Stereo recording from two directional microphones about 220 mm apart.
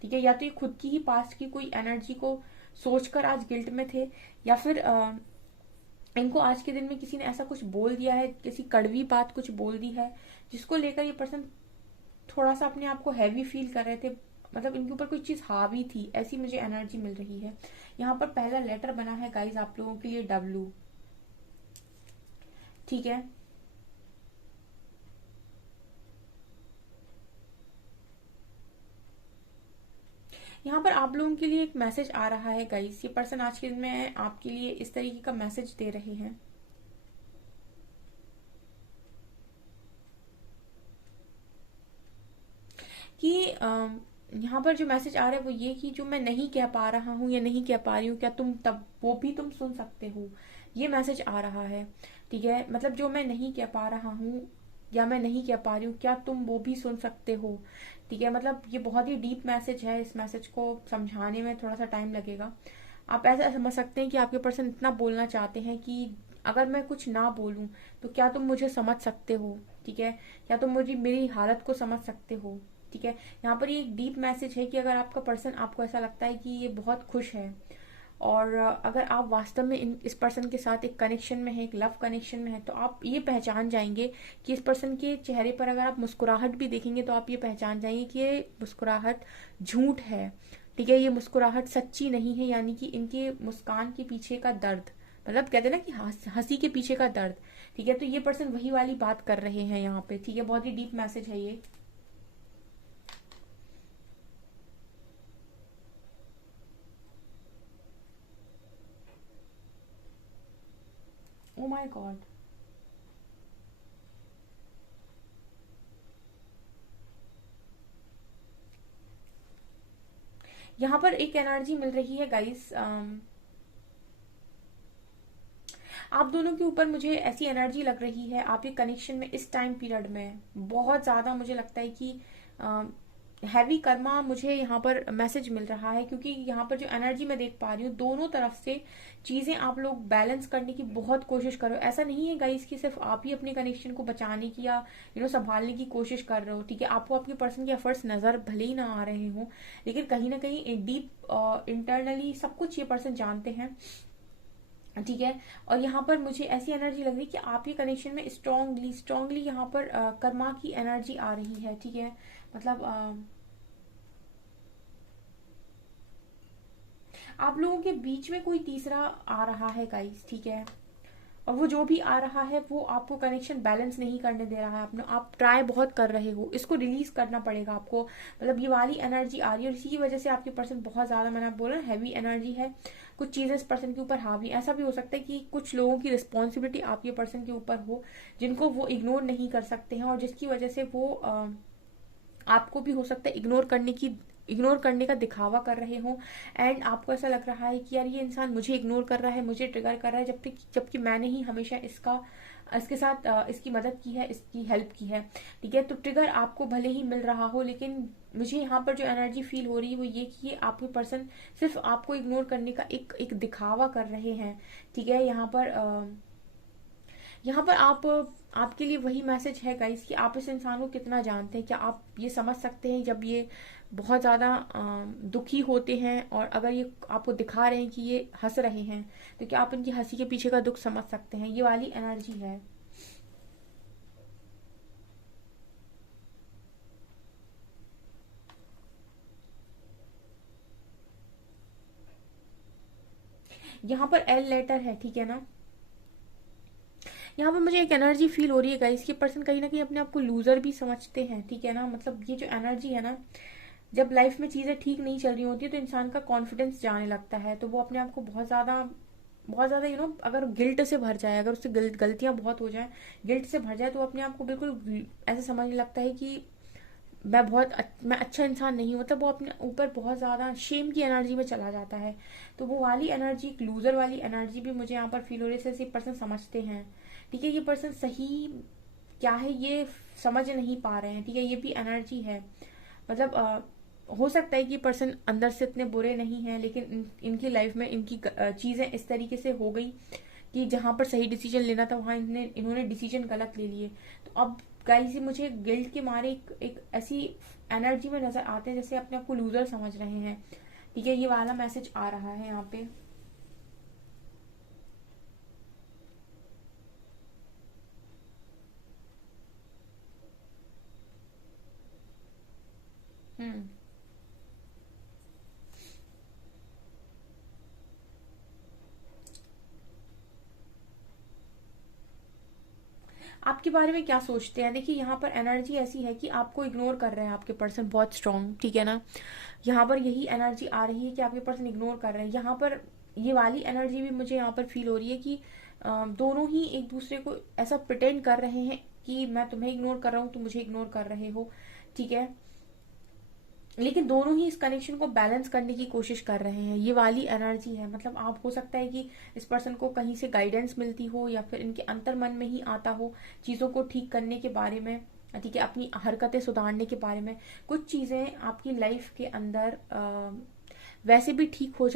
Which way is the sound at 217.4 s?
50° right (ahead or behind).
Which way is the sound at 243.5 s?
45° right (ahead or behind).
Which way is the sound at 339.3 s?
45° right (ahead or behind).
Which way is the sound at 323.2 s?
45° right (ahead or behind).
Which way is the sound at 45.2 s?
50° right (ahead or behind).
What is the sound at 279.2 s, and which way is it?
Speech, 50° right (ahead or behind).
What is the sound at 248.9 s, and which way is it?
A woman's voice, 50° right (ahead or behind).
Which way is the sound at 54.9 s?
50° right (ahead or behind).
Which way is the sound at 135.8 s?
50° right (ahead or behind).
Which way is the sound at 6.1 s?
45° right (ahead or behind).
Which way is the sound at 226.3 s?
50° right (ahead or behind).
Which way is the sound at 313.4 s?
45° right (ahead or behind).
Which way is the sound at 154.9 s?
45° right (ahead or behind).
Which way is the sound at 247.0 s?
50° right (ahead or behind).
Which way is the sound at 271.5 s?
50° right (ahead or behind).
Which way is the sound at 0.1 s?
45° right (ahead or behind).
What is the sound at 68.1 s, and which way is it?
Speech, 50° right (ahead or behind).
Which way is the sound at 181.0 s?
50° right (ahead or behind).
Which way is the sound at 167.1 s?
45° right (ahead or behind).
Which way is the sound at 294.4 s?
45° right (ahead or behind).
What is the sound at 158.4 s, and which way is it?
A woman's voice, 45° right (ahead or behind).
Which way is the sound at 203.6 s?
45° right (ahead or behind).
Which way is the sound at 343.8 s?
45° right (ahead or behind).